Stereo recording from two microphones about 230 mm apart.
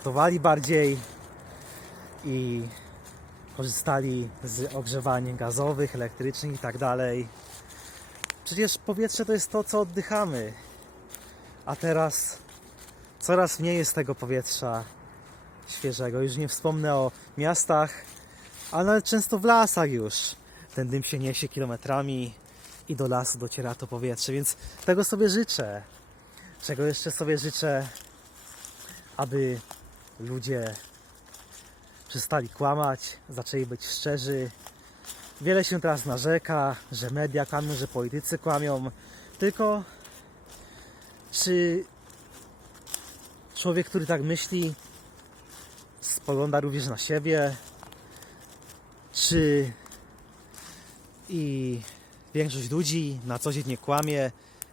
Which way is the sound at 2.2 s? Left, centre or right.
Centre.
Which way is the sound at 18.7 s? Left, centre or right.
Centre.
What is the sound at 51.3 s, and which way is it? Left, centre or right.
Speech, centre.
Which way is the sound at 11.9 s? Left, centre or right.
Centre.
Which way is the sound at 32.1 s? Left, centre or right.
Right.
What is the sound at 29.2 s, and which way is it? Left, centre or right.
Speech, centre.